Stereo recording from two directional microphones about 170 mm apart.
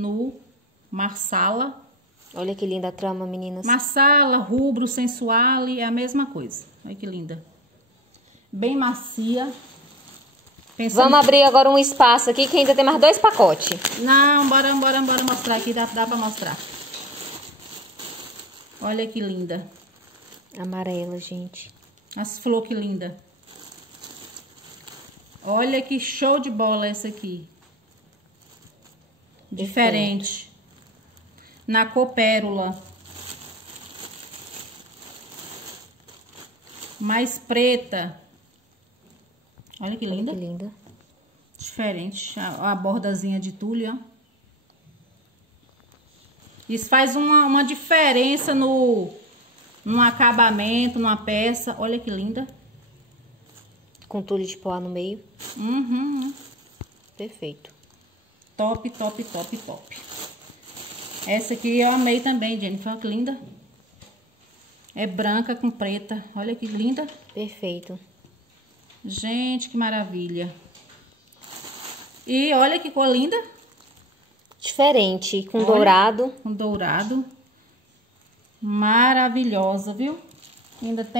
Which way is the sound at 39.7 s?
45° right (ahead or behind).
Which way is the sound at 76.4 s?
50° right (ahead or behind).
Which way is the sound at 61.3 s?
45° right (ahead or behind).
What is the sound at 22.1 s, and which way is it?
Speech, 55° right (ahead or behind).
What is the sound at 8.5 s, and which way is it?
A woman's voice, 40° right (ahead or behind).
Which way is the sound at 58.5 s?
50° right (ahead or behind).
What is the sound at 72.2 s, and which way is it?
A woman's voice, 55° right (ahead or behind).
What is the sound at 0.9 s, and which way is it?
Sizzle, 50° right (ahead or behind).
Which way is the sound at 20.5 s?
10° right (ahead or behind).